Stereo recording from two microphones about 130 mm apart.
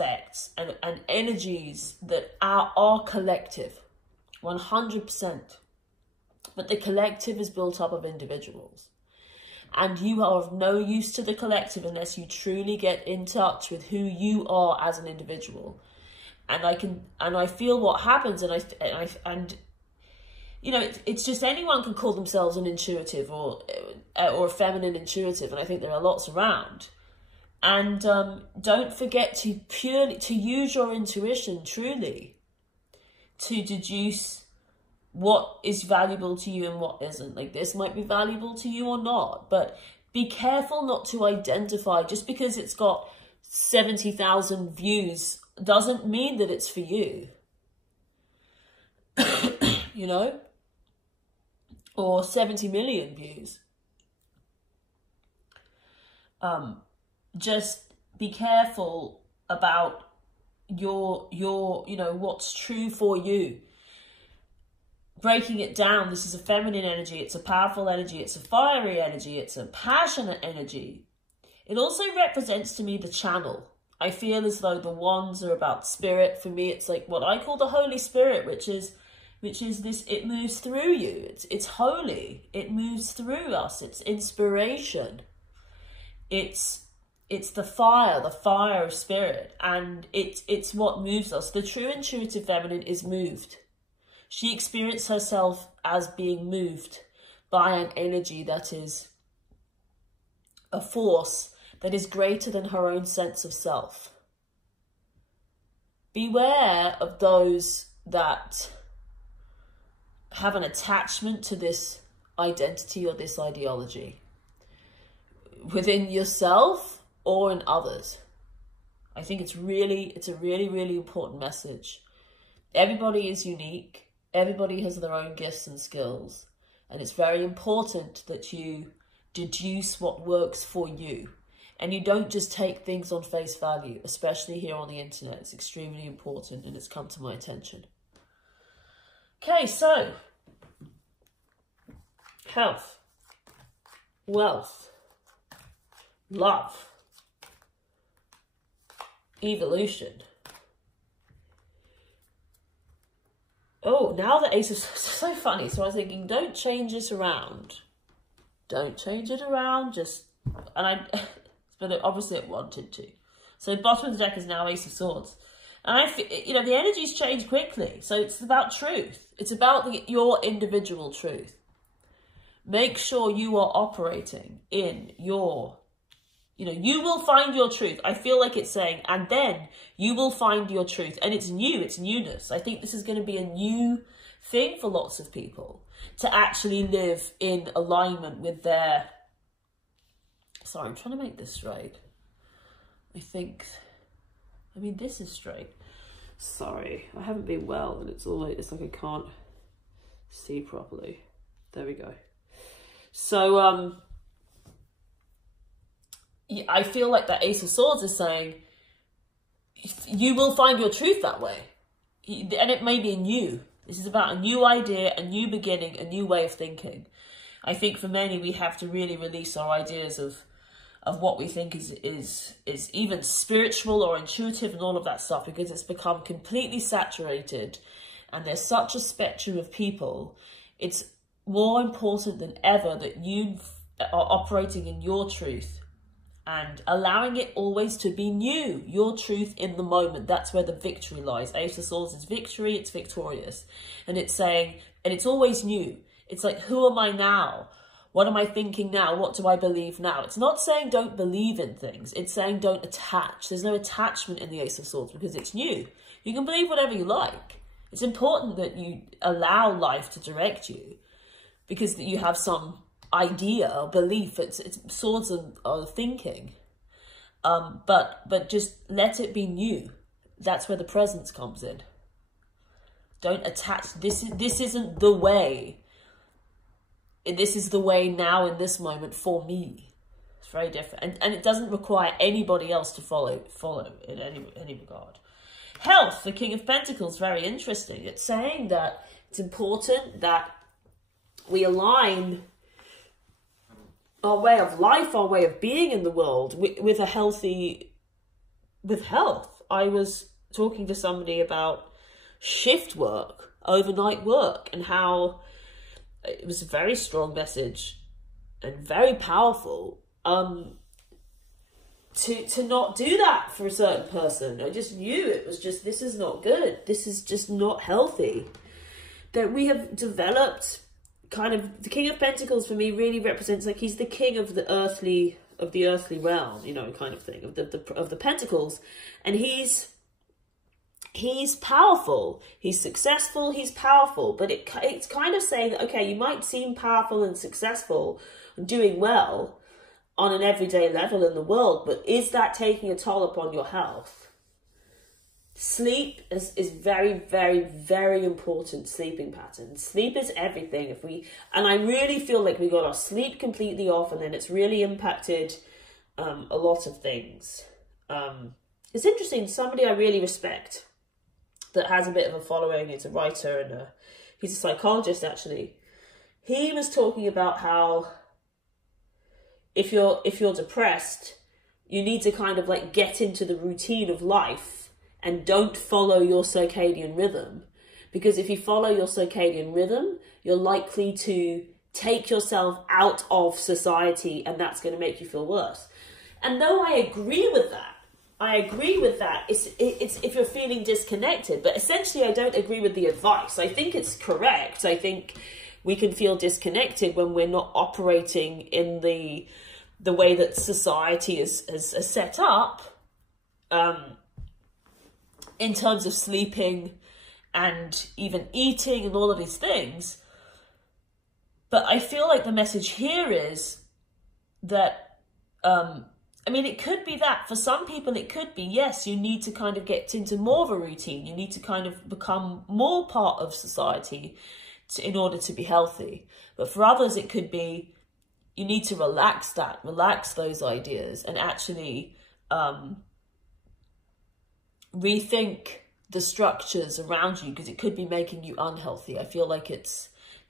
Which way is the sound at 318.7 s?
90° right.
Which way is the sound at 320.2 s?
90° right.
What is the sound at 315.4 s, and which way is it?
A woman's voice, 80° right.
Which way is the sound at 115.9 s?
60° right (ahead or behind).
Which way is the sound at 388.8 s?
75° right (ahead or behind).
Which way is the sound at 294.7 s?
90° right.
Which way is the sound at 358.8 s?
90° right.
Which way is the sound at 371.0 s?
90° right.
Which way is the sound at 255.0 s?
55° right (ahead or behind).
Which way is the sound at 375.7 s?
90° right.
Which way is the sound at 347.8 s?
90° right.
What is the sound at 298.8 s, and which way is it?
Speech, 55° right (ahead or behind).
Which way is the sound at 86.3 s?
55° right (ahead or behind).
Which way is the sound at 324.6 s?
90° right.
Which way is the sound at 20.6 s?
55° right (ahead or behind).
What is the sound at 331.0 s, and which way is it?
A woman's voice, 65° right (ahead or behind).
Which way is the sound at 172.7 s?
50° right (ahead or behind).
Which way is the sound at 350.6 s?
90° right.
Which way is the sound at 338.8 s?
90° right.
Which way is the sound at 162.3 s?
45° right (ahead or behind).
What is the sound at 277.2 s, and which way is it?
Speech, 50° right (ahead or behind).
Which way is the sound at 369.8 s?
90° right.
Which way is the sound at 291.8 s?
65° right (ahead or behind).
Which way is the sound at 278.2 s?
50° right (ahead or behind).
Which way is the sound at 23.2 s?
55° right (ahead or behind).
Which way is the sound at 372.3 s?
90° right.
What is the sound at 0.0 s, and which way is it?
Speech, 55° right (ahead or behind).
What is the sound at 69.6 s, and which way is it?
A woman's voice, 55° right (ahead or behind).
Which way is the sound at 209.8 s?
40° right (ahead or behind).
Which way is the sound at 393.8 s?
30° right (ahead or behind).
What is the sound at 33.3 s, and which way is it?
Speech, 55° right (ahead or behind).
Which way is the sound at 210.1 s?
40° right (ahead or behind).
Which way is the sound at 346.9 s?
90° right.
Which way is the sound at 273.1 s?
50° right (ahead or behind).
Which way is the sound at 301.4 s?
50° right (ahead or behind).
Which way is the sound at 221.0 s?
35° right (ahead or behind).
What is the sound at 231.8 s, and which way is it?
Speech, 60° right (ahead or behind).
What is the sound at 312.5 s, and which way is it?
Speech, 60° right (ahead or behind).